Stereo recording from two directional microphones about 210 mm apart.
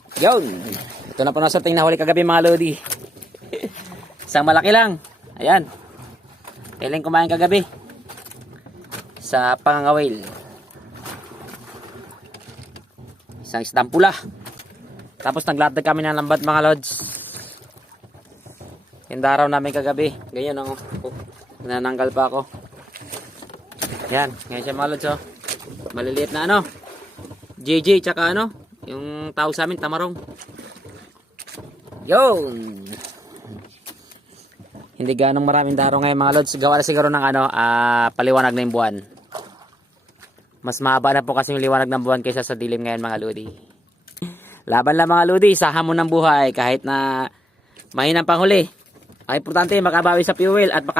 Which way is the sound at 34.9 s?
30° right (ahead or behind).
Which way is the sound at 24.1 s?
10° right (ahead or behind).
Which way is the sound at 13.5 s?
5° left (ahead or behind).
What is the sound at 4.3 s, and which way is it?
Speech, 5° left (ahead or behind).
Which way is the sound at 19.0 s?
5° left (ahead or behind).